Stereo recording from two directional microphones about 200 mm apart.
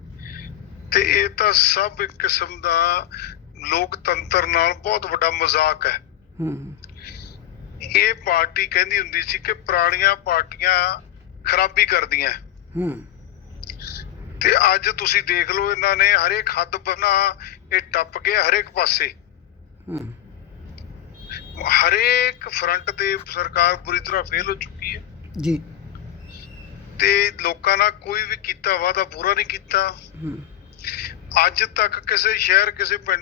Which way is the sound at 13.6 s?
55° left (ahead or behind).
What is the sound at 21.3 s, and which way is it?
Speech, 50° left (ahead or behind).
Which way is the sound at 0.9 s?
50° left (ahead or behind).